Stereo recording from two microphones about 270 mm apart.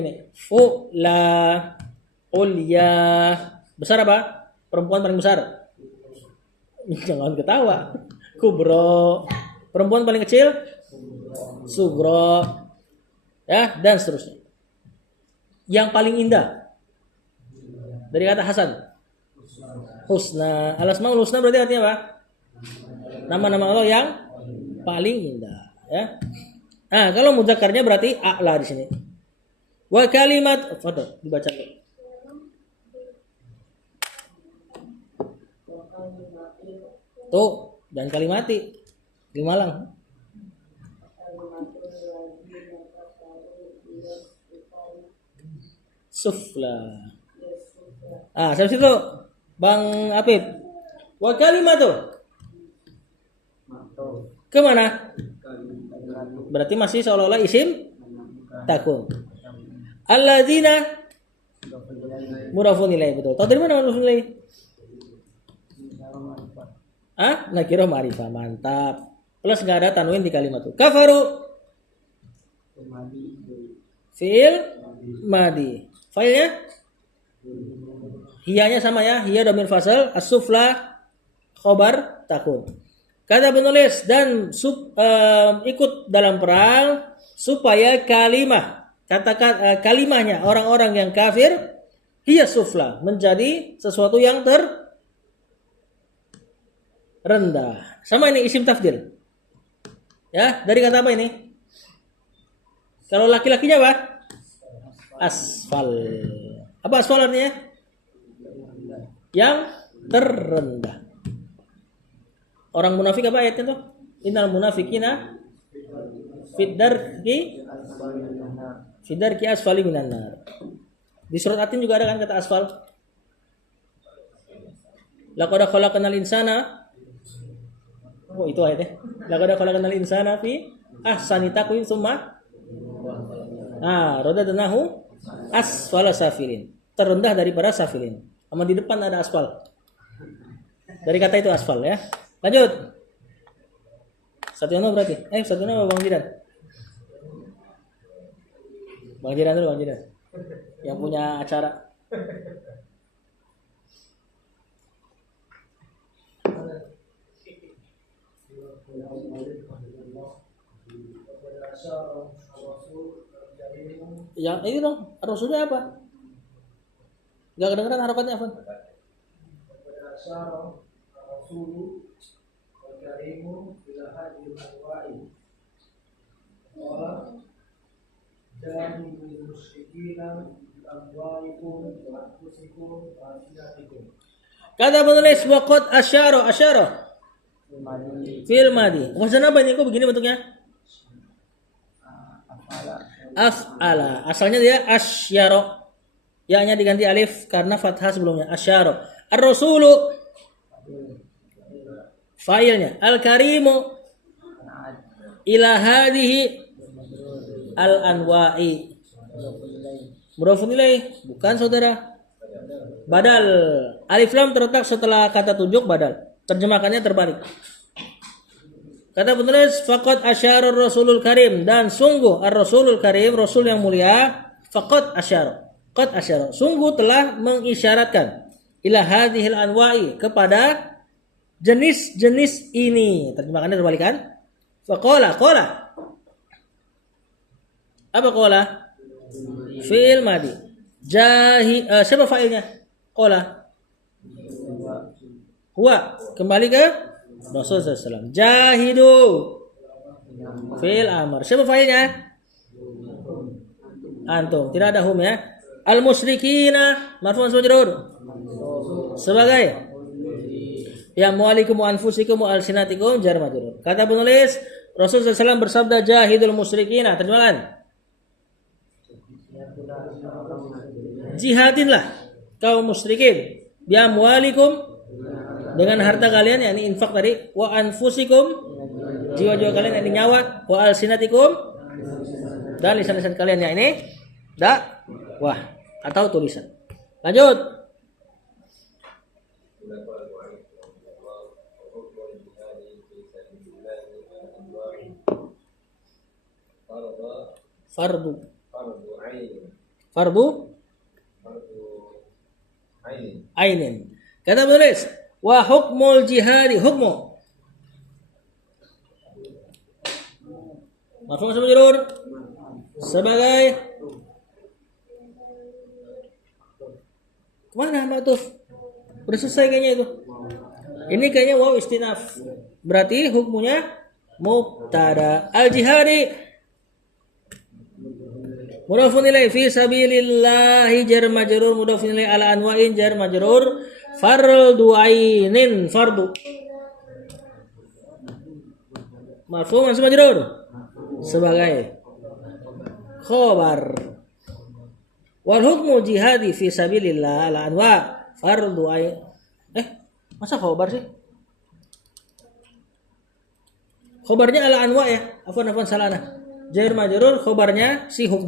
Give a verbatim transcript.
Fu'la, ulya. Besar apa? Perempuan paling besar. Jangan ketawa. Kubro. Perempuan paling kecil? Sugro. Ya, dan seterusnya. Yang paling indah dari kata Hasan? Husna. Al-Asmaul Husna berarti artinya apa? Nama-nama Allah yang paling indah, ya. Nah, kalau mudzakarnya berarti a'la di sini. Wa kalimat, fadhil dibaca. Tuh, dan kalimati di Malang. Sufla. Ah, sampai situ Bang Apip. Wa kalimatu. Kemana? Berarti masih seolah-olah isim takun. Alladzina mudhafun ilaih, betul. Tahu dari mana mudhafun ilaih? Ah, nakirah ma'rifah, mantap. Plus enggak ada tanwin di kalimat itu. Kafaru fi'il madi. Failnya hiyanya sama ya, hiya dhamir fasal, as-sufla khobar takun. Kata penulis dan sub, uh, ikut dalam perang supaya kalimah katakan uh, kalimahnya orang-orang yang kafir hiya sufla menjadi sesuatu yang terendah. Sama ini isim tafdil. Ya, dari kata apa ini? Kalau laki-lakinya apa? Asfal. Apa asfal artinya? Yang terendah. Orang munafik apa ayatnya tuh? Innal munafiqina fid darki fid darki asfali minan nar. Di surat Atin juga ada kan kata asfal. Laqad khalaqnal insana. Oh, itu ayatnya. Laqad khalaqnal insana fi ahsani taqwim tsumma ah, radadnahu asfala safilin. Terendah daripada safilin. Sama di depan ada asfal. Dari kata itu asfal ya. Lanjut. Satu nama berarti. Eh, satu nama Bang Jidan. Bang Jidan dulu, Bang Jidan. Yang punya acara. Yang ini dong, Rasulnya apa? Gak kedengeran harapannya apa? Rasulu karimu bila hadir anwa'i wala dan musyrikinan amwaikum wa anfusikum wa asinatikum. Kata penulis waqad asyara asyara fil madi. Wazan apa ini kok begini bentuknya? Af'ala. Asalnya dia asyara. Ya-nya diganti alif karena fathah sebelumnya. Asyara. Ar-rasulu. Fa'ilnya. Al-karimu. Ila hadhihi al-anwa'i. Mudhafun ilaih. Bukan saudara. Badal. Alif lam terletak setelah kata tunjuk badal. Terjemahkannya terbalik. Kata penulis, faqad asyara ar-rasulul karim, dan sungguh ar-rasulul karim, rasul yang mulia, faqad asyara. Qad asyara, sungguh telah mengisyaratkan ila hadhil anwa'i, kepada jenis-jenis ini. Terjemahkannya terbalik kan? Faqala, qala. Apa qala? Fi'il madhi. Jahi, uh, siapa fa'ilnya? Qala. Huwa. Kembali ke Rasul sallallahu alaihi wasallam. Jahidu. Fi'il amr. Siapa fa'ilnya? Antum. Tidak ada hum ya. Al-musyrikina. Marfu'un majrur. Sebagai ya mu'alikum wa anfusikum wa alsinatikum jar majrur. Kata penulis, Rasul sallallahu alaihi wasallam bersabda jahidul musyrikina. Terjemahan. Jihadinlah kaum musyrikin bi amwalikum, dengan harta kalian, yakni infak tadi, wa anfusikum, jiwa-jiwa kalian, yakni nyawa, wa alsinatikum, dan lisan-lisan kalian, yakni dakwah atau tulisan. Lanjut. Fardu. Fardu. Ainin. Kata penulis, wa hukmul jihadi, hukmu marfu' majrur sebagai kemana ma'tuf? Udah selesai kayaknya itu. Ini kayaknya waw istinaf, berarti hukmunya mubtada. Al jihadi mudhafun ilaih, fi sabilillahi jar majrur, mudhafun ilaih ala anwa'in jar majrur, fardu ainin, fardu marfu' mansub majrur sebagai khobar. Wal hukmu jihadi fi sabilillah ala anwa fardu ain. Eh, masa khobar sih? Khobarnya ala anwa ya. Afwan afwan salana. Jar majrur, khobarnya si hukm.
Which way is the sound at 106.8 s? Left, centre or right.
Left.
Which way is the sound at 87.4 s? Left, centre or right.
Left.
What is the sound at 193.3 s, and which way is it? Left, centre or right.
A man's voice, left.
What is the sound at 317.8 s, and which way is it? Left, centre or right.
A man's voice, left.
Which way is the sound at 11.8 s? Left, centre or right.
Left.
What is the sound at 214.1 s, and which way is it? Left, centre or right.
A man's voice, left.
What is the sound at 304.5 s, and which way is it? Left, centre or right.
A man's voice, left.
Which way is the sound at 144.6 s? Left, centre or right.
Left.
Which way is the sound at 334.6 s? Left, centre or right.
Left.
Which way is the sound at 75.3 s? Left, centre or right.
Left.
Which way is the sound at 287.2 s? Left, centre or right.
Left.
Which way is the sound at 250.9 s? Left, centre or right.
Left.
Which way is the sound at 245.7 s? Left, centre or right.
Left.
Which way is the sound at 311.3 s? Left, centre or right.
Left.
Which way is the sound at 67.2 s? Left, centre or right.
Left.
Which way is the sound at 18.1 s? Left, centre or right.
Left.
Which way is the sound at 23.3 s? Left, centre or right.
Left.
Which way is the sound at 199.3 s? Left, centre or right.
Left.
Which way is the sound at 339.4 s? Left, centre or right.
Left.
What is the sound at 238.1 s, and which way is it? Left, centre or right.
Speech, left.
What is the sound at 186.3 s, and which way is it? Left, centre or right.
A man's voice, left.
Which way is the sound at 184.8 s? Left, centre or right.
Left.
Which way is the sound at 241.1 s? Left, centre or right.
Left.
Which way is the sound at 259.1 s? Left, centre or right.
Left.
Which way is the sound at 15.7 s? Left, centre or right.
Left.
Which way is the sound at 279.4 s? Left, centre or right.
Left.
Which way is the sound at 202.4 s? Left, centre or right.
Left.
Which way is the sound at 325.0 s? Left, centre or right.
Left.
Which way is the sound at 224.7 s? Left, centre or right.
Left.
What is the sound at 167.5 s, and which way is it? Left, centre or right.
A man's voice, left.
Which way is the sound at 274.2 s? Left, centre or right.
Left.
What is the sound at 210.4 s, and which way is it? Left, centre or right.
A man's voice, left.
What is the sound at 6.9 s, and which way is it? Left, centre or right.
Speech, left.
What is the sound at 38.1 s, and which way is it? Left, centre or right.
Speech, left.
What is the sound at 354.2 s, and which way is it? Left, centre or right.
Speech, left.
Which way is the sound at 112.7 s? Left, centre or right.
Left.